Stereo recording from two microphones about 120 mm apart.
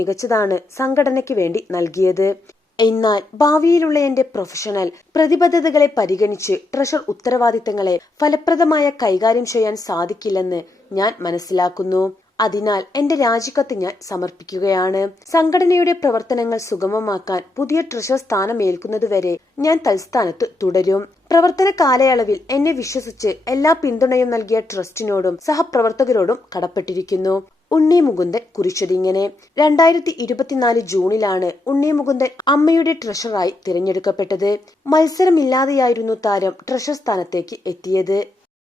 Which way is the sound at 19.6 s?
30° left (ahead or behind).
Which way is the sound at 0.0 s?
25° left (ahead or behind).